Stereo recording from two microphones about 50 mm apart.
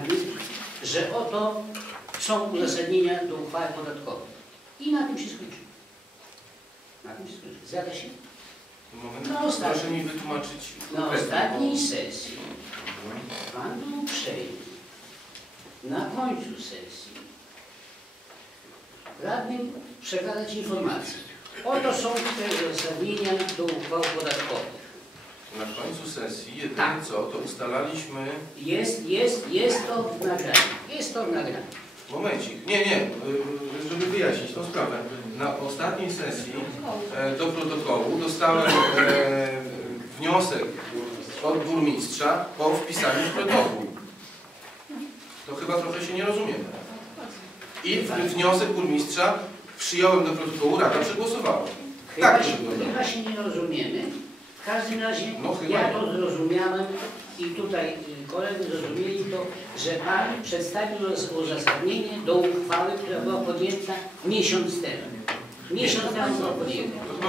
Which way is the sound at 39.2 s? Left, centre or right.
Centre.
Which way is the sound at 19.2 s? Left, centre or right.
Centre.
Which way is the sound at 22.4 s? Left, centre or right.
Centre.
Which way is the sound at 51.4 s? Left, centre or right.
Centre.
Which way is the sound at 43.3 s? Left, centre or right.
Centre.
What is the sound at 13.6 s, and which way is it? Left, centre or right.
Speech, centre.